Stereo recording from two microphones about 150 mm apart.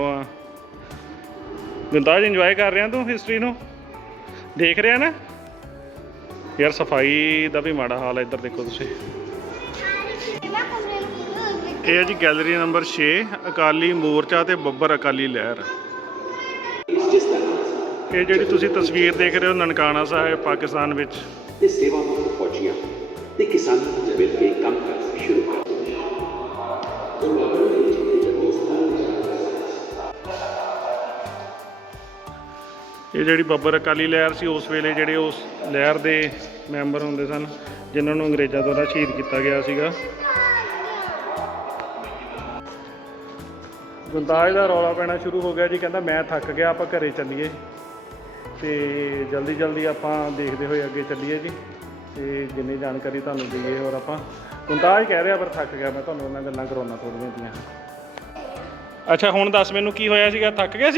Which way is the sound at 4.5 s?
5° left (ahead or behind).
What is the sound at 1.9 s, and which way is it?
A man's voice, centre (ahead or behind).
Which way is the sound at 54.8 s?
25° left (ahead or behind).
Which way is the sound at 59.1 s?
5° left (ahead or behind).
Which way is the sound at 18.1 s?
Centre (ahead or behind).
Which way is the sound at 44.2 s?
20° left (ahead or behind).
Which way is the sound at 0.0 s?
Centre (ahead or behind).